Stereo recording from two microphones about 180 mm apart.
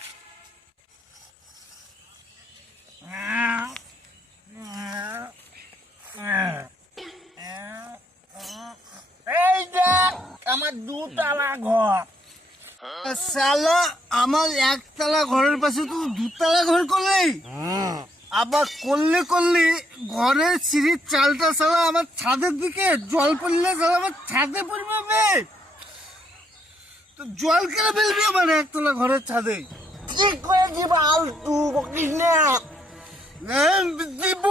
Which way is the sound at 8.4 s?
Centre (ahead or behind).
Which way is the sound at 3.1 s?
5° right (ahead or behind).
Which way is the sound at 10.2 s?
Centre (ahead or behind).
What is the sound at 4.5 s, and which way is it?
Insect, 20° right (ahead or behind).